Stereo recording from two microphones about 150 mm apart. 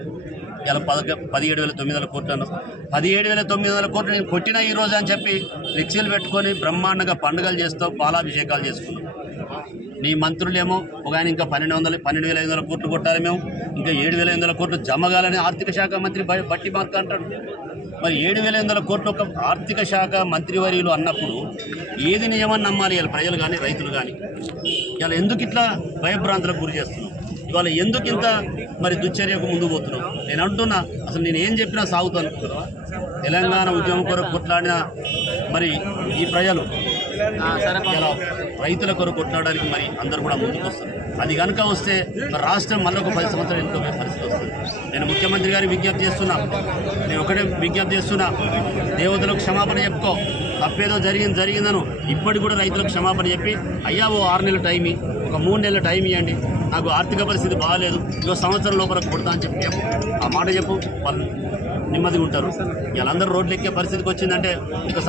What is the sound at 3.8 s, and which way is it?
A man's voice, 25° left (ahead or behind).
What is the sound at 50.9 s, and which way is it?
A man's voice, 25° left (ahead or behind).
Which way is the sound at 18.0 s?
35° left (ahead or behind).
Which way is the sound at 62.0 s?
30° left (ahead or behind).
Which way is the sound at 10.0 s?
30° left (ahead or behind).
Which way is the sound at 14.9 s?
30° left (ahead or behind).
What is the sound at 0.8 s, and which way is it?
A man's voice, 30° left (ahead or behind).